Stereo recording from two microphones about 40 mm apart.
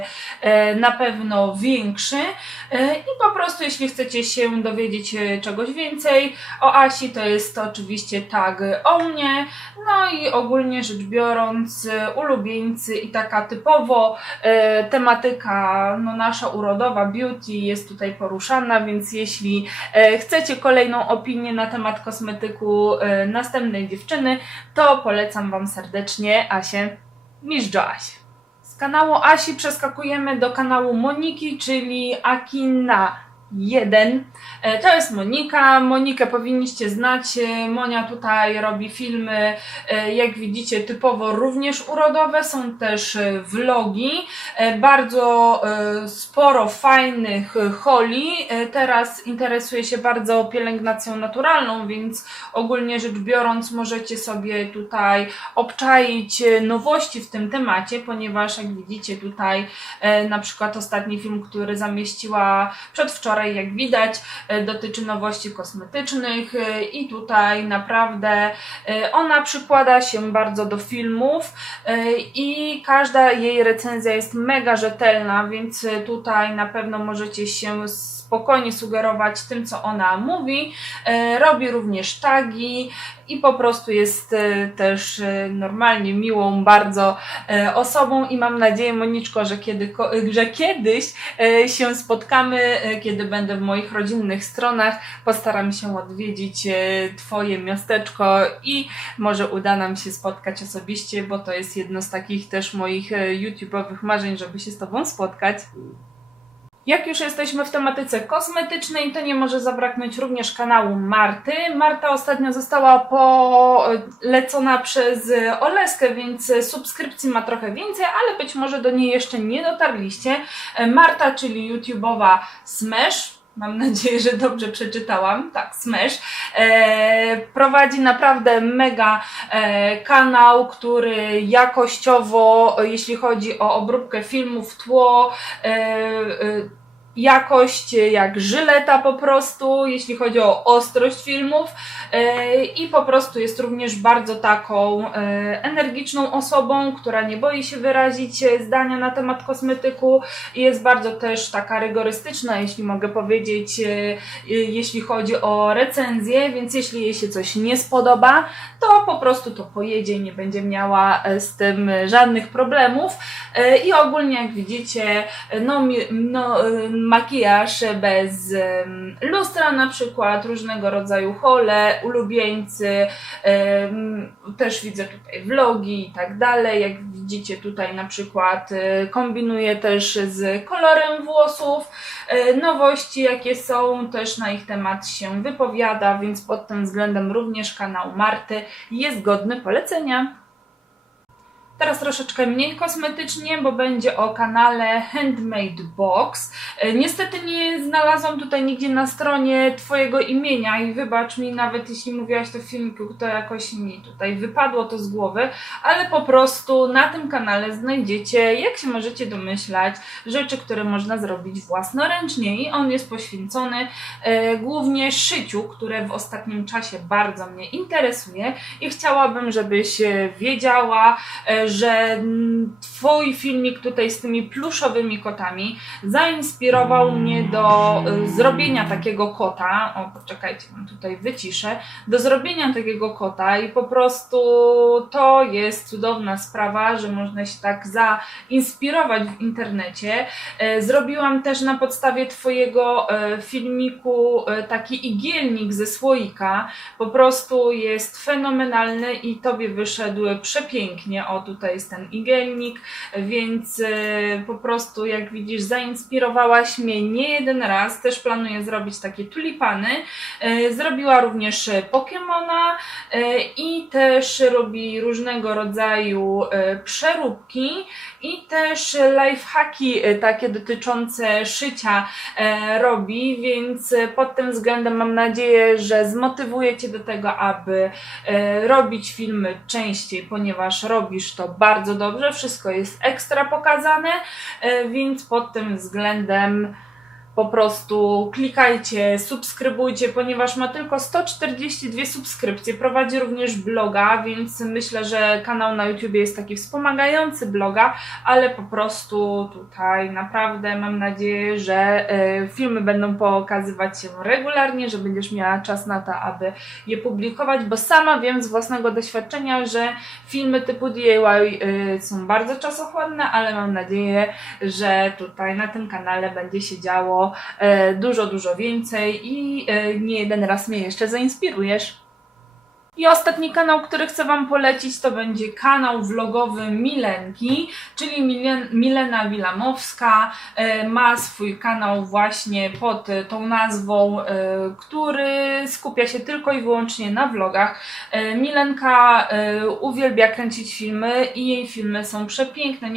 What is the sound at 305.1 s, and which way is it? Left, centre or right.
A woman's voice, right.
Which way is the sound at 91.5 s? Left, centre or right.
Centre.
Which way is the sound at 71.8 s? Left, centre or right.
Centre.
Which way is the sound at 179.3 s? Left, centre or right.
Centre.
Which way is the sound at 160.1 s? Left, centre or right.
Centre.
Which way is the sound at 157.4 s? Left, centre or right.
Right.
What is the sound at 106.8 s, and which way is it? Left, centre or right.
Speech, centre.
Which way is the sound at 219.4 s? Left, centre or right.
Centre.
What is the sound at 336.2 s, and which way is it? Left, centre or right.
A woman's voice, centre.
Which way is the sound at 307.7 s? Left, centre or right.
Centre.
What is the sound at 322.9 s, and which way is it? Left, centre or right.
A woman's voice, centre.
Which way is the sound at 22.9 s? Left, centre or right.
Centre.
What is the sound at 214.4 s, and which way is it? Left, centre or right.
Speech, centre.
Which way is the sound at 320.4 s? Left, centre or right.
Right.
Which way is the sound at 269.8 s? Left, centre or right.
Centre.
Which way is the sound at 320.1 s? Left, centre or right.
Centre.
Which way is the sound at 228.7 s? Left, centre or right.
Centre.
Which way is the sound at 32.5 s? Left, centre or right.
Centre.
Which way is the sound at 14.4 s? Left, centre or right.
Centre.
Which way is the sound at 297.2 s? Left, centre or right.
Centre.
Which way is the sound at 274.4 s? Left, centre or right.
Centre.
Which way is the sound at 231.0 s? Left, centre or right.
Centre.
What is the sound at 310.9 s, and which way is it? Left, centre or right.
A woman's voice, centre.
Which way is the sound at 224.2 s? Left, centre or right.
Centre.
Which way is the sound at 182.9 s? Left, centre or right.
Centre.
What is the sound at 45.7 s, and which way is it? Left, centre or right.
Speech, centre.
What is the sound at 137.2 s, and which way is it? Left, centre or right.
Speech, centre.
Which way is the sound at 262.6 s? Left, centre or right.
Centre.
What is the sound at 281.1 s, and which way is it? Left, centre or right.
Speech, centre.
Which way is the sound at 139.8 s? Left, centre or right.
Centre.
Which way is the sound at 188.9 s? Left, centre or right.
Centre.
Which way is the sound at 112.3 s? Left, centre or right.
Right.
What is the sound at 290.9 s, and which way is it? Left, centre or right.
Speech, centre.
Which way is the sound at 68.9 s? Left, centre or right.
Centre.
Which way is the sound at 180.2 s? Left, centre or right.
Centre.